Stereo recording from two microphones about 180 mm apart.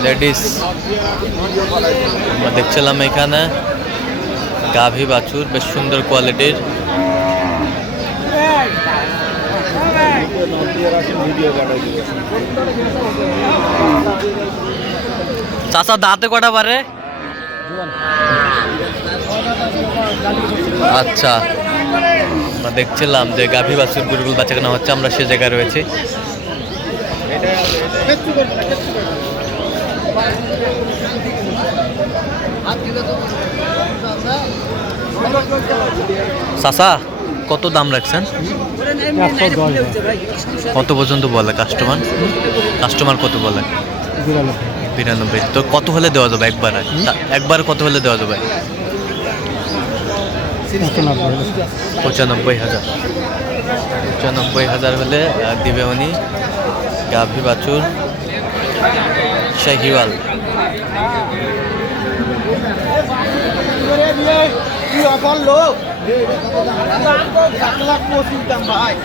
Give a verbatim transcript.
Ladies আমরা দেখছিলাম এখানে গাভী বাছুর বেশ সুন্দর কোয়ালিটির। চাচা দাঁতে কটা পারে? আচ্ছা, আমরা দেখছিলাম যে গাভী বাছুর গরুগুলো বাচ্চা কেনা হচ্ছে, আমরা সে জায়গায় রয়েছি। চাচা কত দাম রাখছেন? কত পর্যন্ত বলে কাস্টমার? কাস্টমার কত বলে? বিরানব্বই। তো কত হলে দেওয়া যাবে একবার? একবার কত হলে দেওয়া যাবে? পঁচানব্বই হাজার। পঁচানব্বই হাজার হলে দিবে উনি। গাভী বাছুর শাহিওয়াল।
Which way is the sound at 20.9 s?
10° left (ahead or behind).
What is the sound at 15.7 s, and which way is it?
Speech, 5° left (ahead or behind).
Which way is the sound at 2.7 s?
Centre (ahead or behind).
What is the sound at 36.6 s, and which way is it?
Speech, 5° left (ahead or behind).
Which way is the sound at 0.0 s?
5° right (ahead or behind).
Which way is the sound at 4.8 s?
Centre (ahead or behind).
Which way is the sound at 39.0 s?
45° left (ahead or behind).